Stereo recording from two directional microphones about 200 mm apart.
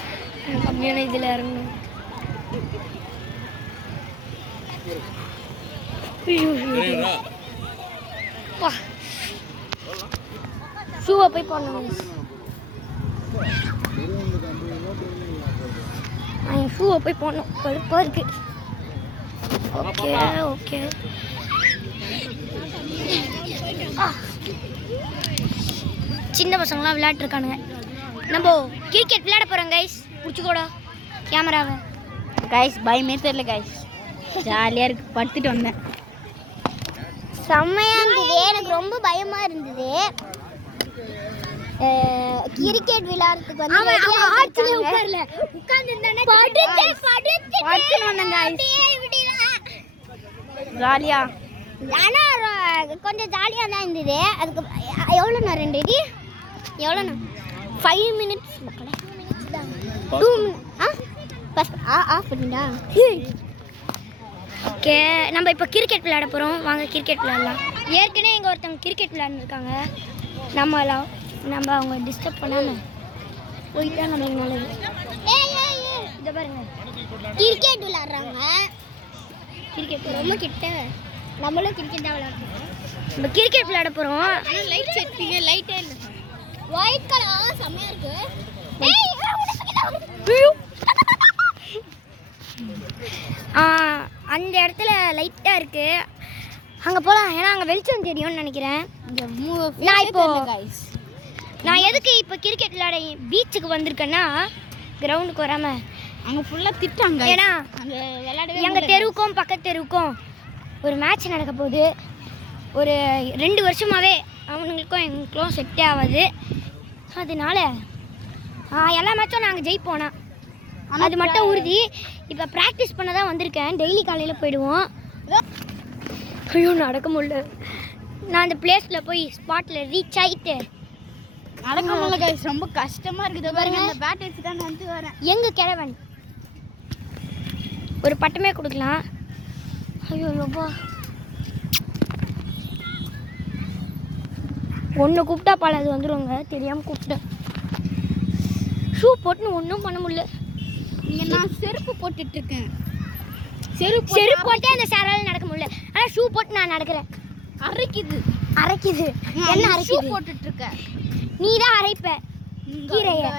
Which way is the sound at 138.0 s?
5° left (ahead or behind).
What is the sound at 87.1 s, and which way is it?
A child's voice, 25° right (ahead or behind).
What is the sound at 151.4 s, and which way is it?
A child's voice, 15° left (ahead or behind).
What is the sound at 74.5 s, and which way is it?
Speech, 55° right (ahead or behind).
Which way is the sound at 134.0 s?
Centre (ahead or behind).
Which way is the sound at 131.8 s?
10° right (ahead or behind).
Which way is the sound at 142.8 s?
60° right (ahead or behind).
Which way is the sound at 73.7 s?
40° left (ahead or behind).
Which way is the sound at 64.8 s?
Centre (ahead or behind).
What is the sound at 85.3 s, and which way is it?
A child's voice, 40° right (ahead or behind).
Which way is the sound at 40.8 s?
50° right (ahead or behind).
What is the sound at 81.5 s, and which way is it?
A woman's voice, 40° left (ahead or behind).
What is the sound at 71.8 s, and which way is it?
Speech, 20° left (ahead or behind).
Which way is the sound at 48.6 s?
25° right (ahead or behind).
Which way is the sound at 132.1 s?
30° right (ahead or behind).